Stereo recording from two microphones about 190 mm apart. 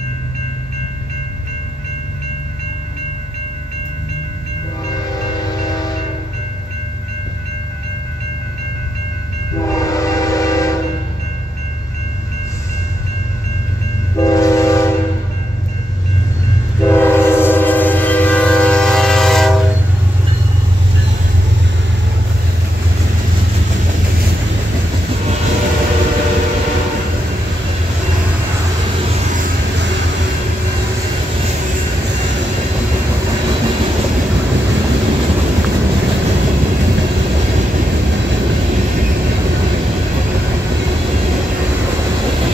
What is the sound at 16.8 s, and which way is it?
Train, 10° left (ahead or behind).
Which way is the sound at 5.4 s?
20° left (ahead or behind).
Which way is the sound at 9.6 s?
15° left (ahead or behind).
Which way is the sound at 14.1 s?
15° left (ahead or behind).